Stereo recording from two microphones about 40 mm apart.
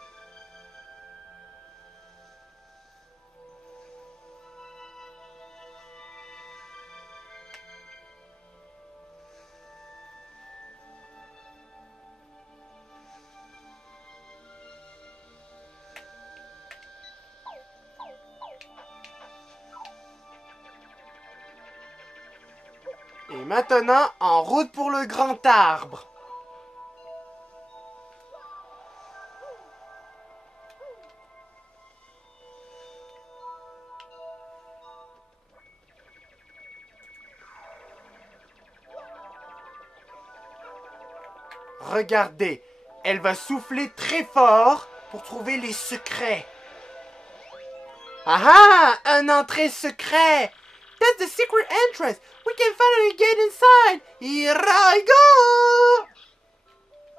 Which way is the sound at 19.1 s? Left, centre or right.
Centre.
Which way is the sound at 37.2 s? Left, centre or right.
Left.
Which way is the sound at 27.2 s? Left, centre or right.
Left.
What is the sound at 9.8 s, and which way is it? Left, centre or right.
Music, centre.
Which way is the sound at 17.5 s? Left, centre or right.
Centre.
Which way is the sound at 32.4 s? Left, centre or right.
Centre.